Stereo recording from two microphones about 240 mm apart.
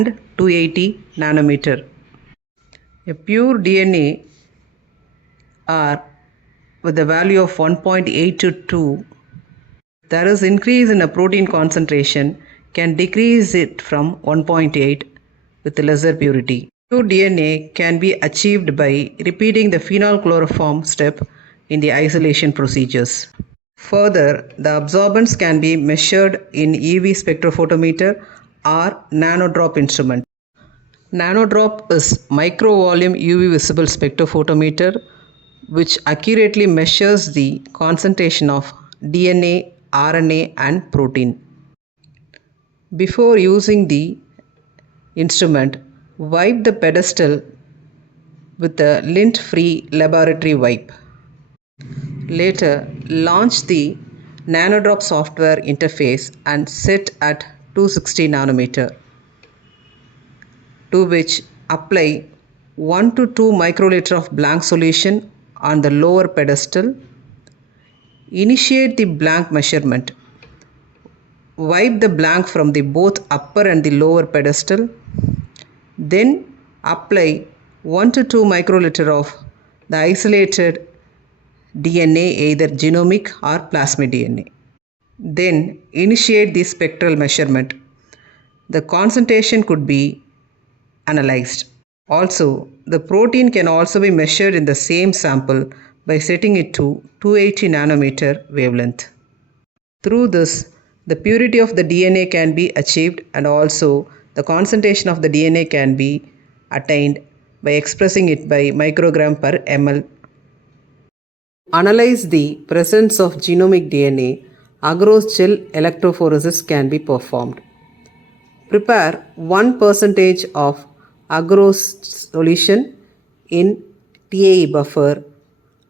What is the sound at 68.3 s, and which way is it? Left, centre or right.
Speech, right.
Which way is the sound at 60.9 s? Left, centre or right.
Right.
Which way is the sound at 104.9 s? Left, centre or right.
Right.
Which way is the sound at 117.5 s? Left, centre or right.
Centre.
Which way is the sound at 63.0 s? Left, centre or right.
Right.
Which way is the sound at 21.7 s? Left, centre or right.
Right.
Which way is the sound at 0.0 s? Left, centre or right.
Right.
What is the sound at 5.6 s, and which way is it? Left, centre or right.
Speech, right.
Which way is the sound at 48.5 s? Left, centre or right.
Right.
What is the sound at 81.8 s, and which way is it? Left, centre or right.
Speech, right.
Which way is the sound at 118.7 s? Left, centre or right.
Centre.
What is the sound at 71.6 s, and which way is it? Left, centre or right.
Speech, right.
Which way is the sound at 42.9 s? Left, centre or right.
Right.